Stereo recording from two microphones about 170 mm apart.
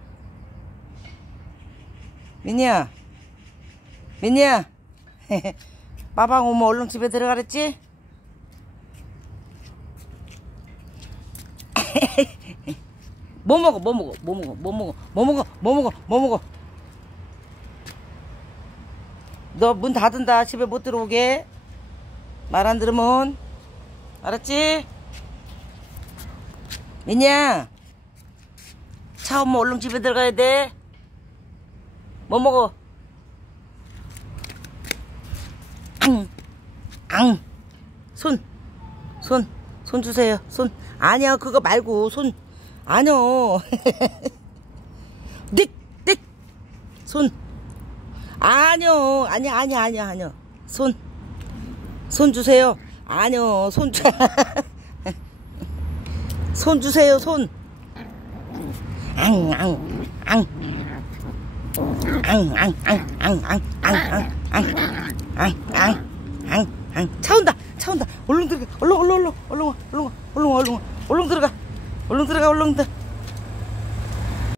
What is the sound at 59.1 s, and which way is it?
Gasp, 40° right (ahead or behind).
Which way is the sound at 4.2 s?
Centre (ahead or behind).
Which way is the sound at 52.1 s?
35° right (ahead or behind).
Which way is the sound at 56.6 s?
20° right (ahead or behind).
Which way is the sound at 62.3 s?
10° right (ahead or behind).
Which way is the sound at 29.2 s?
Centre (ahead or behind).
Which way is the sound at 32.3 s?
10° left (ahead or behind).